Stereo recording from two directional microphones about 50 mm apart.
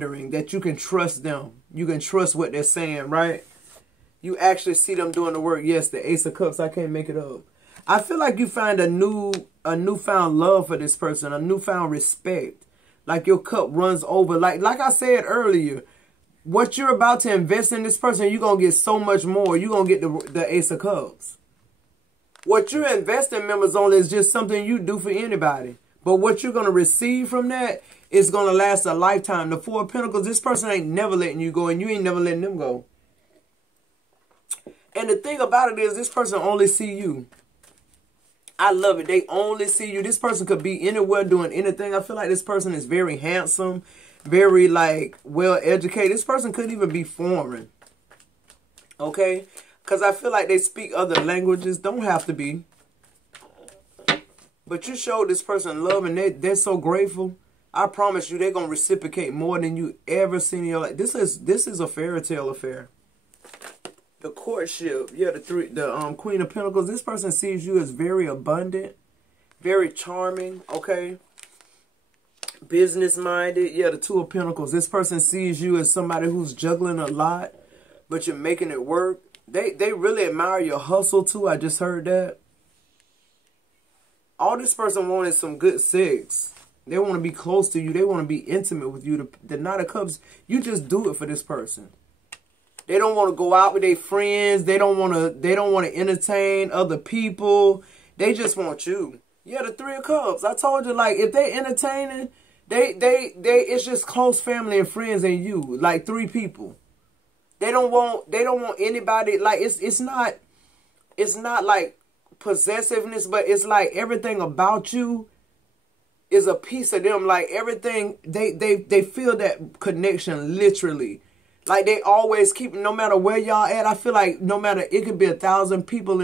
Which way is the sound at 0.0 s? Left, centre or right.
Right.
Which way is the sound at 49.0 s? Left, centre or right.
Centre.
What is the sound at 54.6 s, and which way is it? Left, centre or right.
Speech, centre.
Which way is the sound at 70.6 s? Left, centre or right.
Centre.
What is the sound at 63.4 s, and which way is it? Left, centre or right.
Crumpling, centre.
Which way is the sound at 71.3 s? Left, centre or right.
Centre.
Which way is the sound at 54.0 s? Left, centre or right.
Right.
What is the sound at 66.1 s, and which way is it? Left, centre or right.
A man's voice, right.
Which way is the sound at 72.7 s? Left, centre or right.
Right.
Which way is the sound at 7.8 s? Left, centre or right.
Right.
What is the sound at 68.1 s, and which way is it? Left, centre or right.
A man's voice, right.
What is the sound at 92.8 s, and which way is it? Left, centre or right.
Speech, right.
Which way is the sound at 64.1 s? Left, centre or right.
Centre.